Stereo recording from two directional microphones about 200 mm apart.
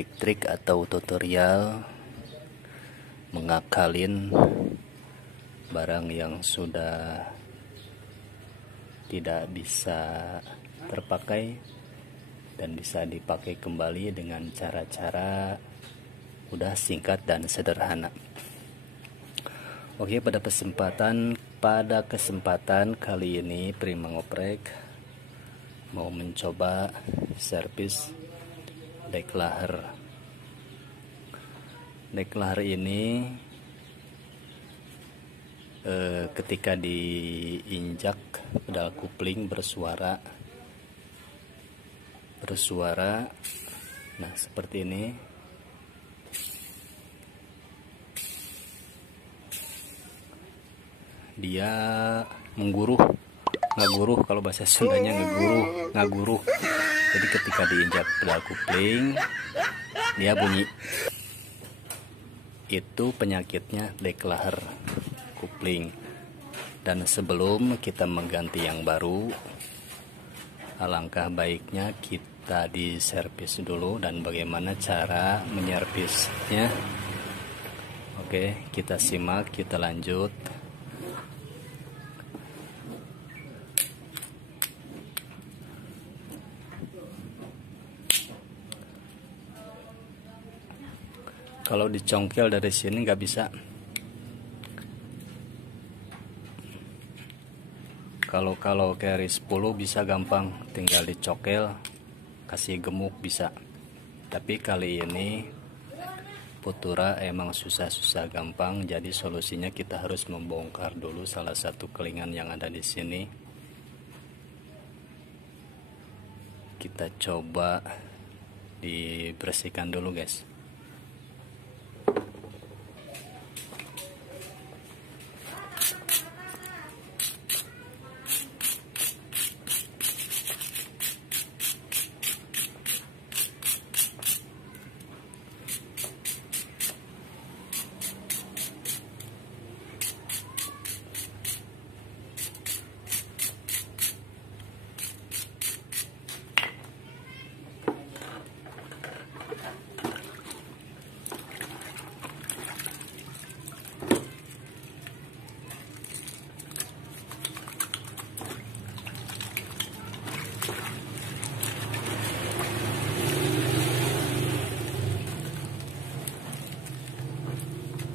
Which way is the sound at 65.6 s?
50° left (ahead or behind).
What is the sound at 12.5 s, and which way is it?
Speech, 40° left (ahead or behind).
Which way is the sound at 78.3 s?
50° left (ahead or behind).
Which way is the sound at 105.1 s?
45° left (ahead or behind).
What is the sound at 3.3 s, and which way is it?
Speech, 45° left (ahead or behind).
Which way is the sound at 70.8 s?
50° left (ahead or behind).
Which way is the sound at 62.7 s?
45° left (ahead or behind).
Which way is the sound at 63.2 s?
50° left (ahead or behind).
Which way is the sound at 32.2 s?
45° left (ahead or behind).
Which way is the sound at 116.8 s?
50° left (ahead or behind).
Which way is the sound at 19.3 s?
45° left (ahead or behind).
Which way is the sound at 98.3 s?
45° left (ahead or behind).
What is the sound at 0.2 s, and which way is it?
Speech, 50° left (ahead or behind).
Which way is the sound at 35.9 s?
50° left (ahead or behind).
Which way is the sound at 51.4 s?
45° left (ahead or behind).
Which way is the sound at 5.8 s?
45° left (ahead or behind).